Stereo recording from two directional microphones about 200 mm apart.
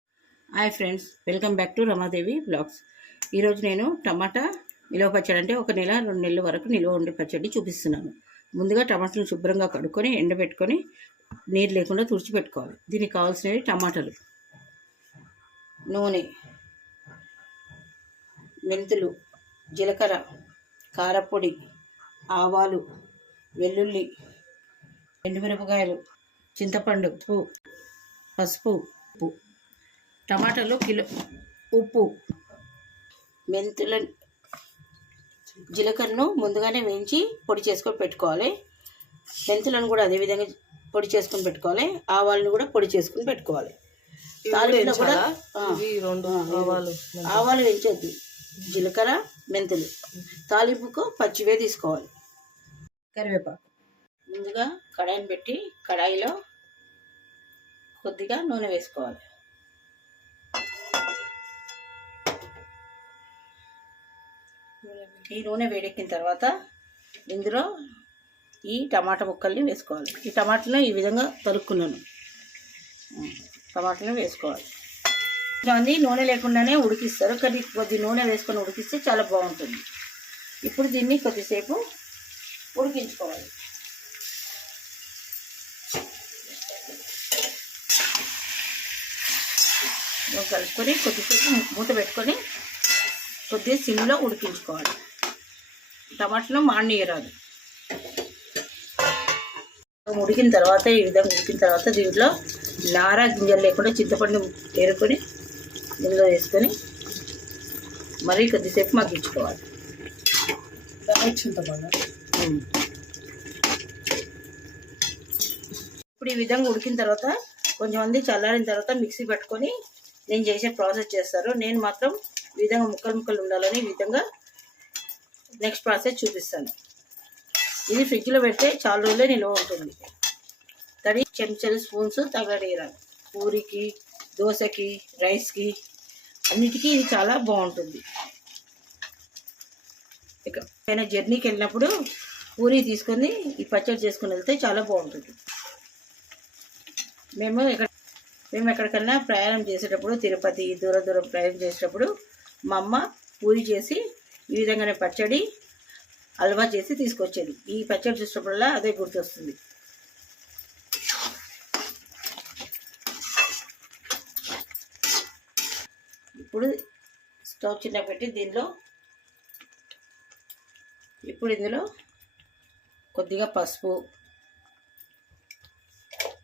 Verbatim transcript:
Hi friends, welcome back to Ramadevi blogs. ఈరోజు నేను టమాటా నిల్వ పచ్చడి అంటే ఒక నెల రెండు నెలల వరకు నిల్వ ఉండే పచ్చడి చూపిస్తున్నాను. ముందుగా టమాటాలను శుభ్రంగా కడుక్కొని ఎండబెట్టుకొని నీరు లేకుండా తుడిచిపెట్టుకోవాలి. దీనికి కావాల్సినవి టమాటాలు, నూనె, మెంతులు, జీలకర్ర, కారపొడి, ఆవాలు, వెల్లుల్లి, ఎండుమిరపకాయలు, చింతపండు, ఉప్పు, పసుపు, ఉప్పు, టమాటాలు కిలో, ఉప్పు, మెంతుల జీలకర్రను ముందుగానే వేయించి పొడి చేసుకొని పెట్టుకోవాలి. మెంతులను కూడా అదేవిధంగా పొడి చేసుకొని పెట్టుకోవాలి. ఆవాలను కూడా పొడి చేసుకొని పెట్టుకోవాలి. తాలింపులో కూడా ఆవాలు వేయించొద్దు, జీలకర్ర, మెంతులు. తాలింపుకు పచ్చివే తీసుకోవాలి. కరివేపాకు. ముందుగా కడాయిని పెట్టి కడాయిలో కొద్దిగా నూనె వేసుకోవాలి. ఈ నూనె వేడెక్కిన తర్వాత ఇందులో ఈ టమాటా ముక్కల్ని వేసుకోవాలి. ఈ టమాటాలను ఈ విధంగా తరుక్కున్నాను. టమాటాలను వేసుకోవాలి. కొంతమంది నూనె లేకుండానే ఉడికిస్తారు, కానీ కొద్ది నూనె వేసుకొని ఉడికిస్తే చాలా బాగుంటుంది. ఇప్పుడు దీన్ని కొద్దిసేపు ఉడికించుకోవాలి. కలుపుకొని కొద్దిసేపు మూత పెట్టుకొని కొద్దిగా సిమ్లో ఉడికించుకోవాలి. టమాటాలు మాడనీయరాదు. ఉడికిన తర్వాత ఈ విధంగా ఉడికిన తర్వాత దీంట్లో నారా గింజలు లేకుండా చింతపండు ఏరుకొని దీనిలో వేసుకొని మరీ కొద్దిసేపు మగ్గించుకోవాలి. చింతపండు ఇప్పుడు ఈ విధంగా ఉడికిన తర్వాత కొంచెంమంది చల్లారిన తర్వాత మిక్సీ పట్టుకొని నేను చేసే ప్రాసెస్ చేస్తారు. నేను మాత్రం ఈ విధంగా ముక్కలు ముక్కలు ఉండాలని ఈ విధంగా నెక్స్ట్ ప్రాసెస్ చూపిస్తాను. ఇది ఫ్రిడ్జ్లో పెడితే చాలా రోజులే నిల్వ ఉంటుంది. తడి చెంచాలు, స్పూన్స్ తగడేయాలి. పూరికి, దోశకి, రైస్కి అన్నిటికీ ఇది చాలా బాగుంటుంది. ఇక పైన జర్నీకి వెళ్ళినప్పుడు పూరి తీసుకొని ఈ పచ్చడి చేసుకుని వెళ్తే చాలా బాగుంటుంది. మేము ఎక్కడ మేము ఎక్కడికన్నా ప్రయాణం చేసేటప్పుడు, తిరుపతి దూర దూరం ప్రయాణం చేసేటప్పుడు మా అమ్మ పూరి చేసి ఈ విధంగానే పచ్చడి, హల్వా చేసి తీసుకొచ్చేది. ఈ పచ్చడి చూసినప్పుడల్లా అదే గుర్తొస్తుంది. ఇప్పుడు స్టవ్ చిన్న పెట్టి దీనిలో ఇప్పుడు ఇందులో కొద్దిగా పసుపు,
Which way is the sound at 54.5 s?
25° right (ahead or behind).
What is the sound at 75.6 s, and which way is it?
Speech, centre (ahead or behind).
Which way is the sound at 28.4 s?
45° right (ahead or behind).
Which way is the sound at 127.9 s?
15° right (ahead or behind).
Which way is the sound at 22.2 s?
25° right (ahead or behind).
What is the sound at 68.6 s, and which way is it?
Speech, 20° right (ahead or behind).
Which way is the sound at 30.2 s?
45° right (ahead or behind).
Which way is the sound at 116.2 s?
10° right (ahead or behind).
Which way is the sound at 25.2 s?
25° right (ahead or behind).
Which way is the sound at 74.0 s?
20° right (ahead or behind).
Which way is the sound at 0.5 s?
40° right (ahead or behind).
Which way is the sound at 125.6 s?
Centre (ahead or behind).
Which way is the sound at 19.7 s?
15° right (ahead or behind).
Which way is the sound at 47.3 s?
15° right (ahead or behind).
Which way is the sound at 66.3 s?
20° right (ahead or behind).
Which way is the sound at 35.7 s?
20° right (ahead or behind).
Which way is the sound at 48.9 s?
15° right (ahead or behind).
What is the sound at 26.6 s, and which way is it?
Speech, 45° right (ahead or behind).